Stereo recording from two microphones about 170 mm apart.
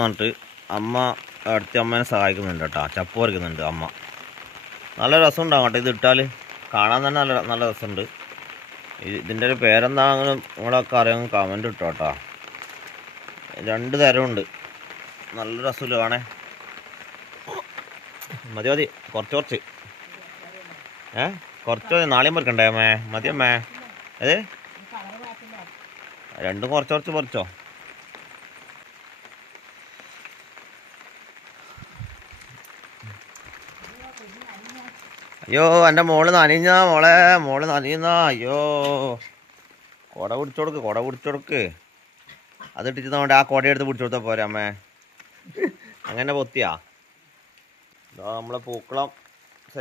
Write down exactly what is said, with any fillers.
എന്നിട്ട് അമ്മ അടുത്ത അമ്മേനെ സഹായിക്കുന്നുണ്ട് കേട്ടോ. ചപ്പ് പറിക്കുന്നുണ്ട് അമ്മ. നല്ല രസമുണ്ടാകും കേട്ടോ ഇത് ഇട്ടാൽ, കാണാൻ തന്നെ നല്ല നല്ല രസമുണ്ട്. ഇതിൻ്റെ ഒരു പേരെന്താണെങ്കിലും നിങ്ങളൊക്കെ അറിയാമെങ്കിൽ കമൻറ്റ് ഇട്ടോ കേട്ടോ. രണ്ട് തരമുണ്ട്, നല്ല രസമില്ല കാണേ. മതി മതി കുറച്ച് കുറച്ച് ഏ കുറച്ച് മതി, നാളെയും പറിക്കണ്ടേ അമ്മേ? മതി അമ്മേ. അതെ രണ്ടും കുറച്ച് കുറച്ച് പറിച്ചോ. അയ്യോ എൻ്റെ മോള് നനഞ്ഞാ മോളെ, മോള് നനയുന്നാ. അയ്യോ കുട പിടിച്ചു കൊടുക്ക്, കുട പിടിച്ചു കൊടുക്ക്. അത് ഇട്ടിട്ട് നമ്മുടെ ആ കുട എടുത്ത് പിടിച്ചു കൊടുത്താൽ പോരെ അമ്മേ? അങ്ങനെ പൊത്തിയാ നമ്മളെ പൂക്കളം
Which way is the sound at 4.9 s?
15° right (ahead or behind).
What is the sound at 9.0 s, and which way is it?
Speech, 15° right (ahead or behind).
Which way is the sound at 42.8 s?
20° right (ahead or behind).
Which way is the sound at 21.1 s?
20° right (ahead or behind).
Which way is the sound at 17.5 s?
35° right (ahead or behind).